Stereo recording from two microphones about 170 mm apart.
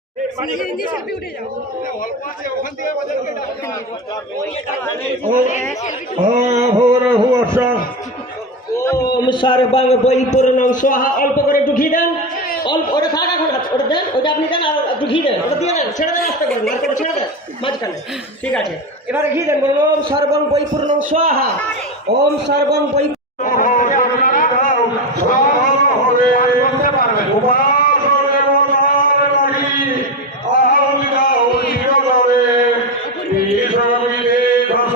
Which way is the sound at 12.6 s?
25° left (ahead or behind).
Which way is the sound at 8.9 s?
25° left (ahead or behind).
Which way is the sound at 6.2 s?
40° right (ahead or behind).